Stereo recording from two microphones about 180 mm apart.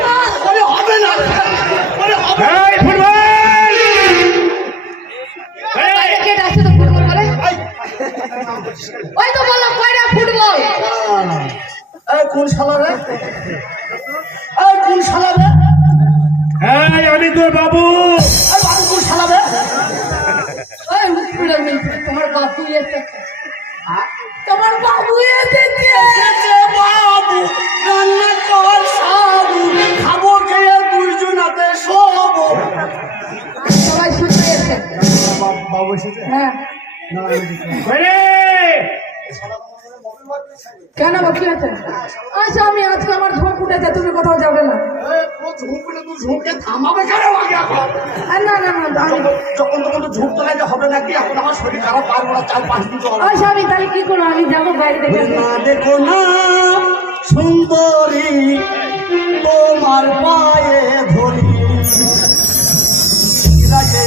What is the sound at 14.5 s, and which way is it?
Music, 10° left (ahead or behind).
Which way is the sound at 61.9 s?
10° left (ahead or behind).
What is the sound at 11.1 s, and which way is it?
Music, 5° right (ahead or behind).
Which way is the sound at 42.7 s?
10° left (ahead or behind).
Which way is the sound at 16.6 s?
10° left (ahead or behind).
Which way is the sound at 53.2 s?
10° left (ahead or behind).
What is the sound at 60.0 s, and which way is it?
A man's voice, 15° left (ahead or behind).